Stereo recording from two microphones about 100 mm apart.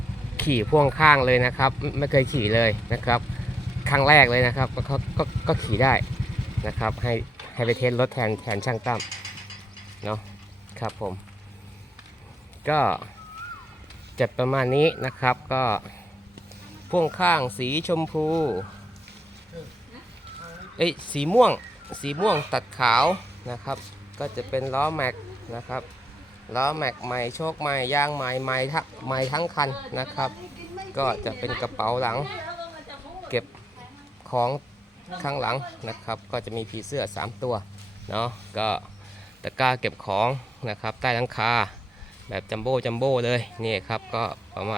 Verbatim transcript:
ขี่พ่วงข้างเลยนะครับไม่เคยขี่เลยนะครับครั้งแรกเลยนะครับก็ก็ก็ขี่ได้นะครับให้ให้ไปเทสรถแทนแทนช่างตั้มเนาะครับผมก็จัดประมาณนี้นะครับก็พ่วงข้างสีชมพูเอ้ยสีม่วงสีม่วงตัดขาวนะครับก็จะเป็นล้อแม็กนะครับล้อแม็กใหม่โชคใหม่ยางใหม่ใหม่ทั้งใหม่ทั้งคันนะครับก็จะเป็นกระเป๋าหลังเก็บของข้างหลังนะครับก็จะมีผีเสื้อสามตัวเนาะก็ตะกร้าเก็บของนะครับใต้หลังคาแบบจัมโบ้จัมโบ้เลยนี่ครับก็ประมาณ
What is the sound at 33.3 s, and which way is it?
Speech, 25° left (ahead or behind).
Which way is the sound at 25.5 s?
10° left (ahead or behind).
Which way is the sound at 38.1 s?
15° left (ahead or behind).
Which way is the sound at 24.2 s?
20° left (ahead or behind).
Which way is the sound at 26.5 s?
30° left (ahead or behind).